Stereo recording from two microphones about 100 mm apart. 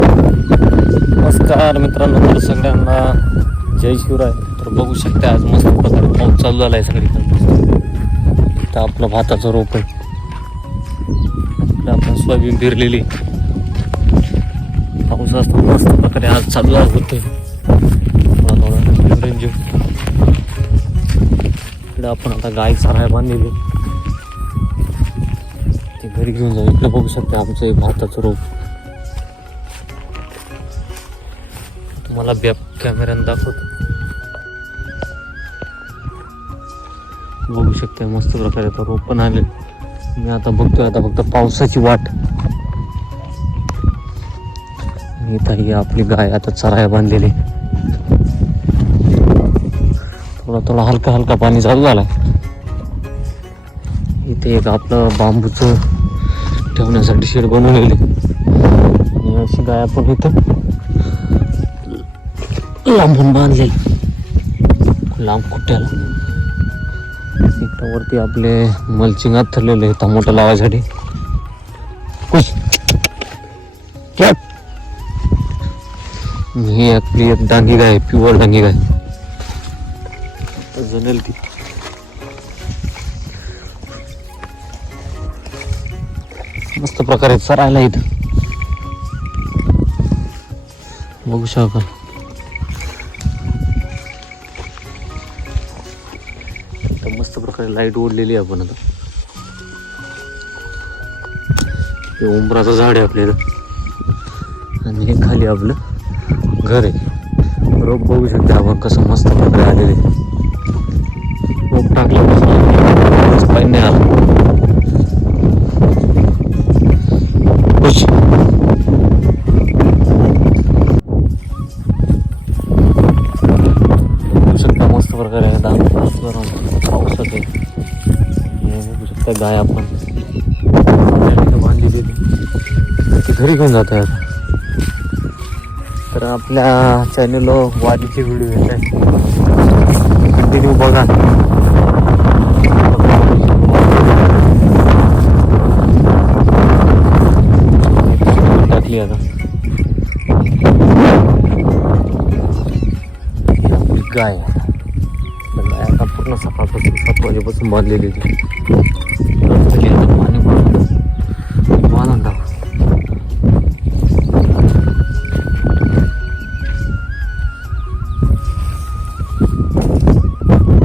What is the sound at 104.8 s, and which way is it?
Speech, 35° right (ahead or behind).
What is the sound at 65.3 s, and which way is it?
Speech, 75° right (ahead or behind).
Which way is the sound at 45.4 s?
25° right (ahead or behind).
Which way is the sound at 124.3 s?
Centre (ahead or behind).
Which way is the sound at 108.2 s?
25° right (ahead or behind).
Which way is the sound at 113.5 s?
15° right (ahead or behind).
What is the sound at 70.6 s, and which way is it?
Speech, 75° right (ahead or behind).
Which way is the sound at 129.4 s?
60° left (ahead or behind).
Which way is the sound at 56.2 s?
50° right (ahead or behind).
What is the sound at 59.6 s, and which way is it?
Speech, 15° right (ahead or behind).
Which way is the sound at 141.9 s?
10° right (ahead or behind).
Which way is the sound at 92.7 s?
30° right (ahead or behind).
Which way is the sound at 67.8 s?
Centre (ahead or behind).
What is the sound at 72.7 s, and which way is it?
Vehicle, 90° right.